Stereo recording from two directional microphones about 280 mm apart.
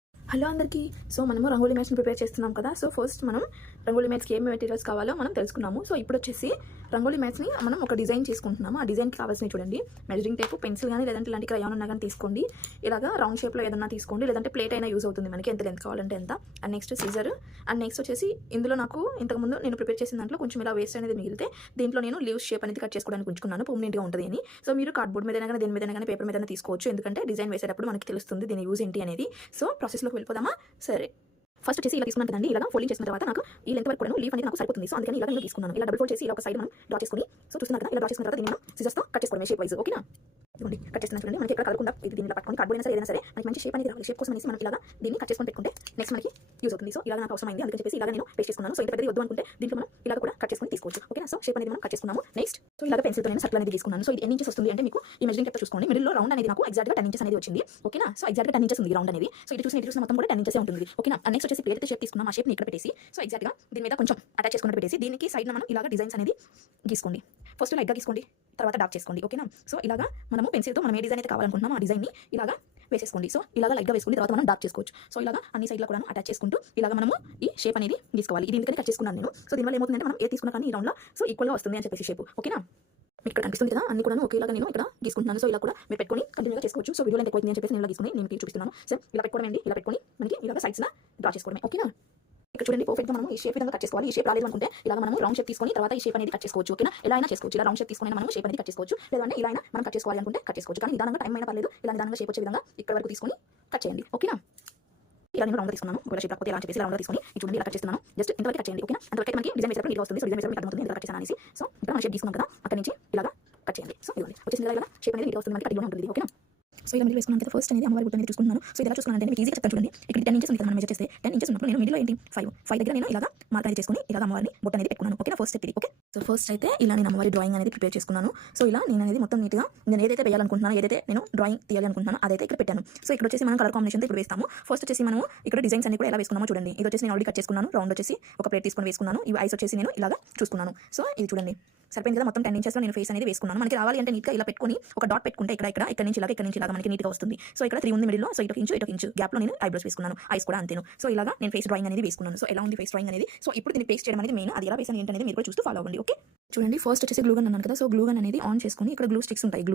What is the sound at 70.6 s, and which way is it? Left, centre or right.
A woman's voice, left.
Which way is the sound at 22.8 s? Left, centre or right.
Centre.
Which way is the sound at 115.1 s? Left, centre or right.
Centre.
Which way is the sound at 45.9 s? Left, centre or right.
Centre.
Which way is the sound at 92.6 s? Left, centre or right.
Centre.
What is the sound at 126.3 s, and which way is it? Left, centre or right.
Speech, centre.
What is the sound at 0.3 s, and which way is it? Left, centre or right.
A woman's voice, centre.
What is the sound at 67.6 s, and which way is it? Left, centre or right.
Speech, left.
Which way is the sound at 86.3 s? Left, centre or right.
Centre.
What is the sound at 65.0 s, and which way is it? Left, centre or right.
Speech, left.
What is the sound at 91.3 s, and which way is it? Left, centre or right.
Speech, centre.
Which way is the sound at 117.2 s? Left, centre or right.
Centre.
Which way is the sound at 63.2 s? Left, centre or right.
Left.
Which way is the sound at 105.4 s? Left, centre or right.
Centre.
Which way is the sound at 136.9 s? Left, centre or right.
Centre.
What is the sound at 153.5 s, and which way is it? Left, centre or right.
Speech, centre.